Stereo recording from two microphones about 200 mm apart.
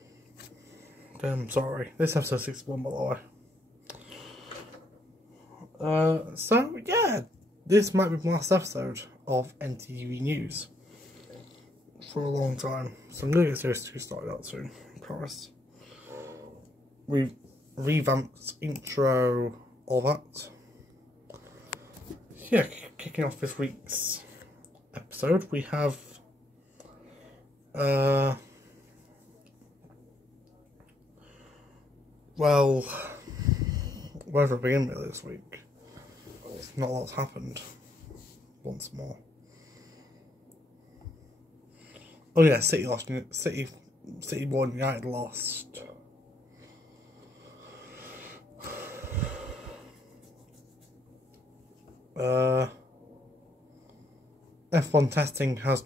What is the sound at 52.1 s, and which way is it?
Speech, 15° right (ahead or behind).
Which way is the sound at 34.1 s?
10° right (ahead or behind).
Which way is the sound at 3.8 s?
5° right (ahead or behind).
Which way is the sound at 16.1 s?
15° right (ahead or behind).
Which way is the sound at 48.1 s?
40° right (ahead or behind).